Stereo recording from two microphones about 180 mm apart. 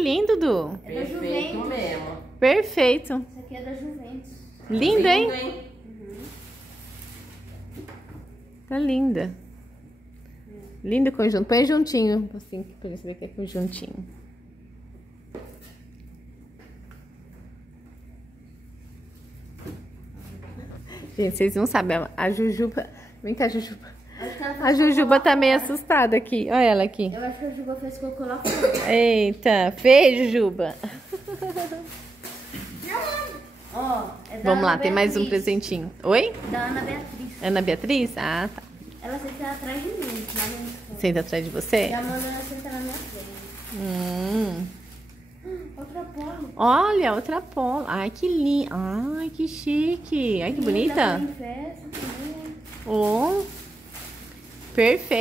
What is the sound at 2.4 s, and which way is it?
A woman's voice, centre (ahead or behind).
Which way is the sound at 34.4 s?
Centre (ahead or behind).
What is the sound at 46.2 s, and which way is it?
A woman's voice, centre (ahead or behind).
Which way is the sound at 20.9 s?
20° left (ahead or behind).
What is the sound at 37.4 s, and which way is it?
A woman's voice, 5° right (ahead or behind).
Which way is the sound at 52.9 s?
5° right (ahead or behind).